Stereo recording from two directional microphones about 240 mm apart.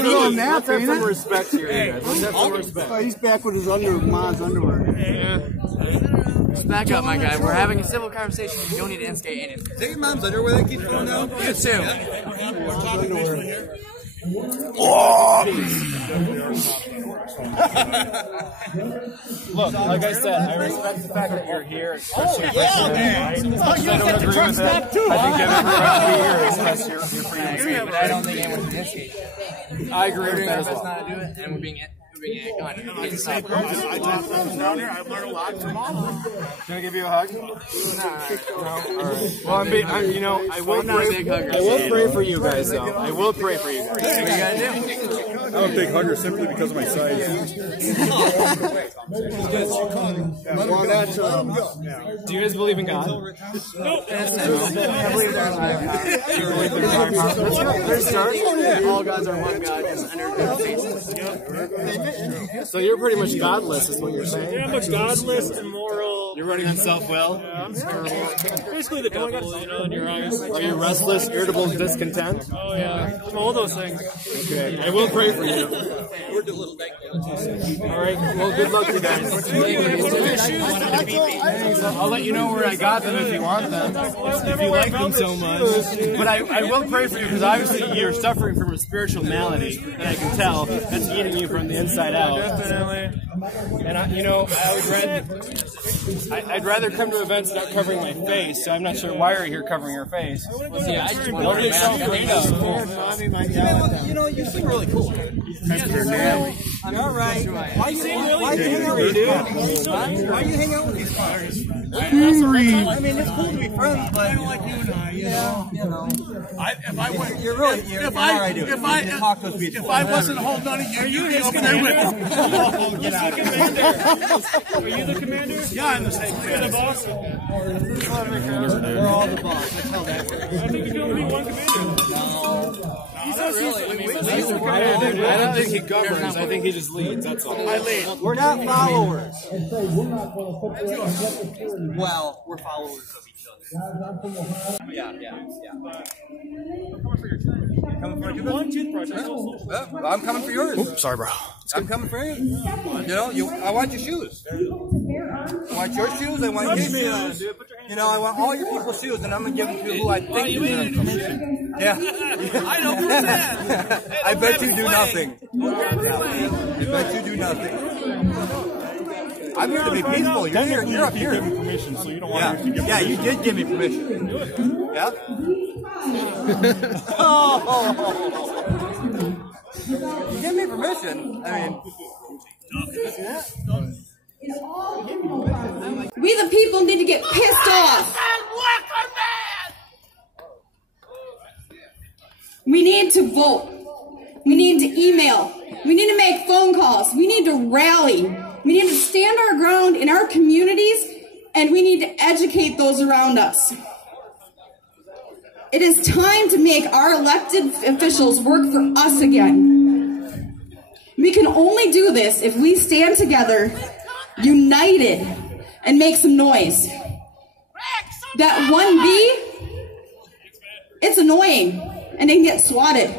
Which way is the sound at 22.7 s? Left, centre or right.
Left.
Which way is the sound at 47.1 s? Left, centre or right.
Left.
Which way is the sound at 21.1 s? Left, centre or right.
Centre.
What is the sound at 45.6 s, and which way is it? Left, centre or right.
Speech, right.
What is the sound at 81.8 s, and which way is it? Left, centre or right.
A man's voice, centre.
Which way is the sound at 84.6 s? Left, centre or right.
Left.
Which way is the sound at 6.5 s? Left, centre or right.
Centre.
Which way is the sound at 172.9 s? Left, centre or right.
Centre.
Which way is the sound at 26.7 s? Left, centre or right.
Centre.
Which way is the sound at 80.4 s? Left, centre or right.
Left.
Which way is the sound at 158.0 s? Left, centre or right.
Centre.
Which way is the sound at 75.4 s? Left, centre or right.
Right.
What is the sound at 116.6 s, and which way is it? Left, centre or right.
A man's voice, centre.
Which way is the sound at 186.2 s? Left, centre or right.
Left.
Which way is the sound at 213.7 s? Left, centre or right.
Centre.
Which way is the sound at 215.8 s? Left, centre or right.
Left.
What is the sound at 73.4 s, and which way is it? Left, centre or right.
A man's voice, centre.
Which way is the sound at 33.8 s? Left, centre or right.
Centre.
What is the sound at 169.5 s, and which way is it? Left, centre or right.
Speech, centre.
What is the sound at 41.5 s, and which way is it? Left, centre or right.
Speech, left.